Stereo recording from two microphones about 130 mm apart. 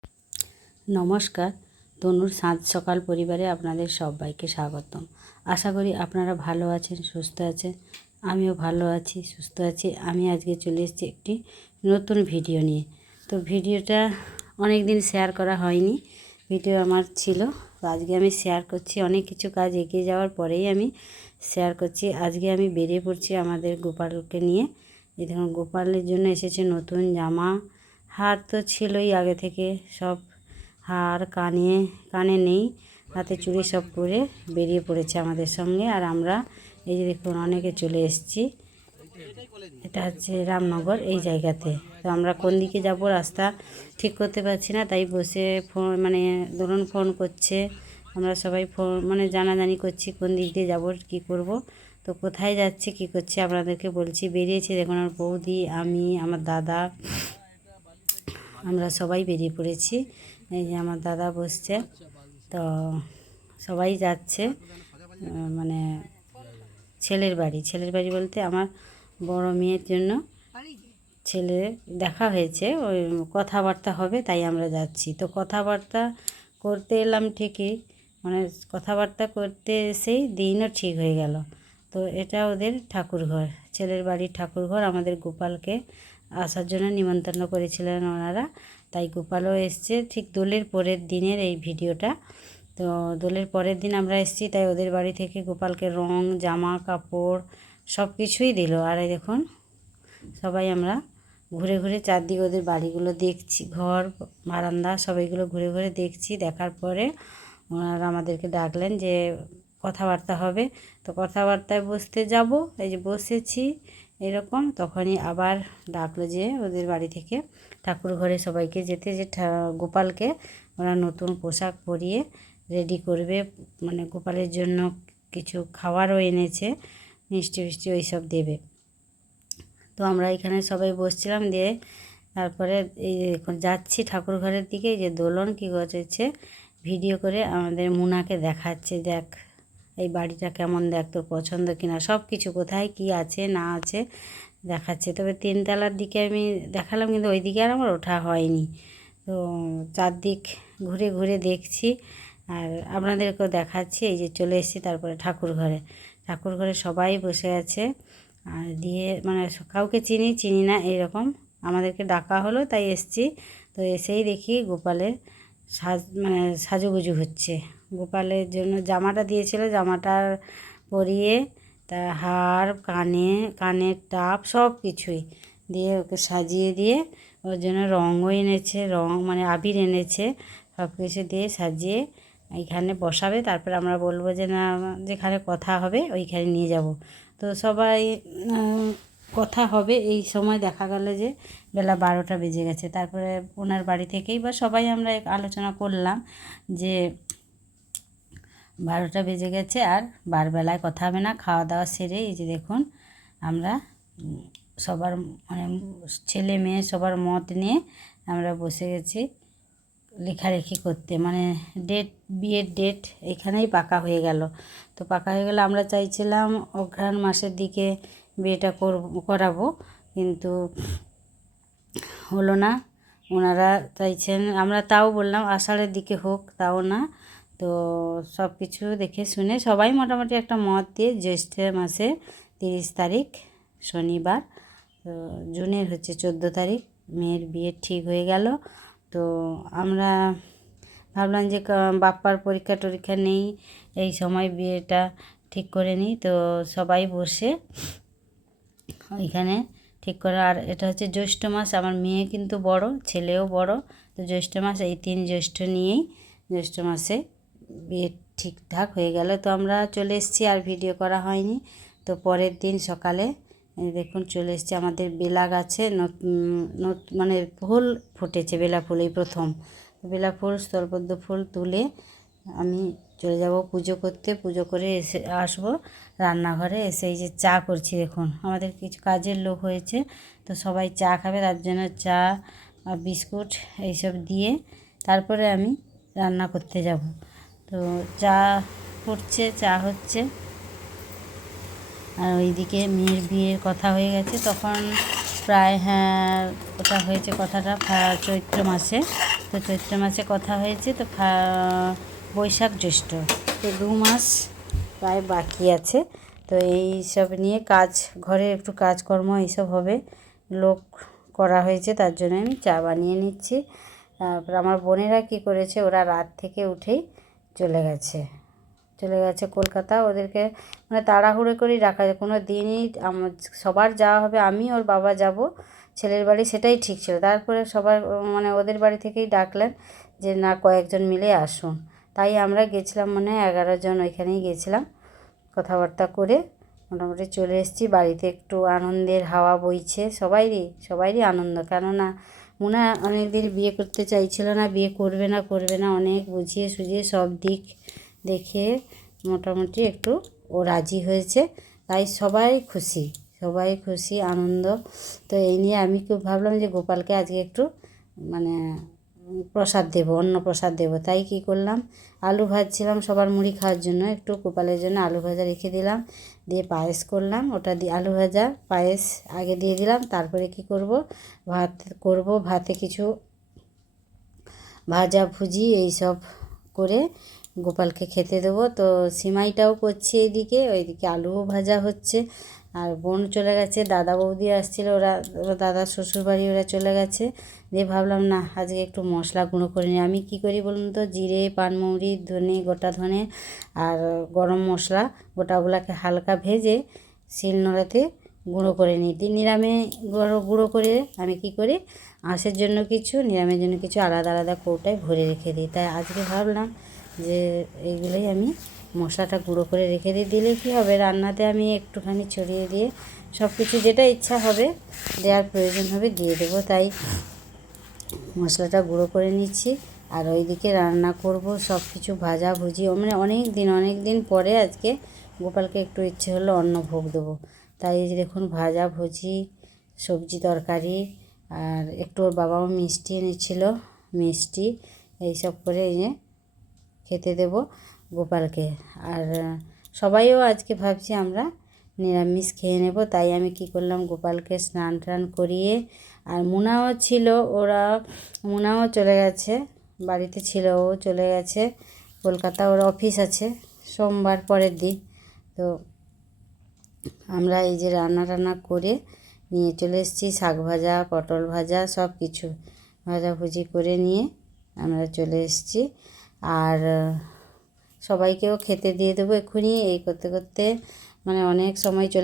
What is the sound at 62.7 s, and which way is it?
Speech, 5° right (ahead or behind).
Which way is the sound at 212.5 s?
10° right (ahead or behind).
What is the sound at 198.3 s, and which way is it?
A woman's voice, 10° right (ahead or behind).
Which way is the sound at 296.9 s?
10° right (ahead or behind).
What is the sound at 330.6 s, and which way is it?
A woman's voice, 25° right (ahead or behind).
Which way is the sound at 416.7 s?
20° right (ahead or behind).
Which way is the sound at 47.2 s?
15° right (ahead or behind).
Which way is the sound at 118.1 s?
10° right (ahead or behind).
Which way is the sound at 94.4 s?
20° right (ahead or behind).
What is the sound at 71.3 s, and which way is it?
Speech, 15° right (ahead or behind).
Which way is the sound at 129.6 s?
10° right (ahead or behind).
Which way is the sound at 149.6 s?
10° right (ahead or behind).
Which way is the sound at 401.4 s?
15° right (ahead or behind).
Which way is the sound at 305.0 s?
25° right (ahead or behind).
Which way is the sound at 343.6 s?
35° right (ahead or behind).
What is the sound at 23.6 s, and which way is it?
A woman's voice, 10° right (ahead or behind).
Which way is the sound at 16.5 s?
20° right (ahead or behind).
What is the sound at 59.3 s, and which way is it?
Speech, 15° right (ahead or behind).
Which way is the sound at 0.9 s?
10° right (ahead or behind).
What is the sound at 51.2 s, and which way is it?
Speech, centre (ahead or behind).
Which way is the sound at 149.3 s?
Centre (ahead or behind).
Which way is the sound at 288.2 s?
10° right (ahead or behind).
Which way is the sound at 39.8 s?
15° right (ahead or behind).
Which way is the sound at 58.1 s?
15° right (ahead or behind).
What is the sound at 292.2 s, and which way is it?
A woman's voice, 5° right (ahead or behind).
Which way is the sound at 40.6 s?
5° right (ahead or behind).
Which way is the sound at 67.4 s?
15° right (ahead or behind).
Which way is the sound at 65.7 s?
15° right (ahead or behind).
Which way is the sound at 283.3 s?
10° right (ahead or behind).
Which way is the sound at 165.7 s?
15° right (ahead or behind).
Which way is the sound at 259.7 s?
15° right (ahead or behind).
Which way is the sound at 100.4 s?
10° right (ahead or behind).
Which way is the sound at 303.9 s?
45° right (ahead or behind).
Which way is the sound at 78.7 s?
10° right (ahead or behind).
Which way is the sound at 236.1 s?
15° right (ahead or behind).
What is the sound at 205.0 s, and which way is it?
A woman's voice, 15° right (ahead or behind).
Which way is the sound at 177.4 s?
10° right (ahead or behind).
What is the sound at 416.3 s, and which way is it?
Speech, 5° left (ahead or behind).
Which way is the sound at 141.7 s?
10° right (ahead or behind).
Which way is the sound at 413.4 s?
10° right (ahead or behind).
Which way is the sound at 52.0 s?
15° right (ahead or behind).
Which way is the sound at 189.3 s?
45° right (ahead or behind).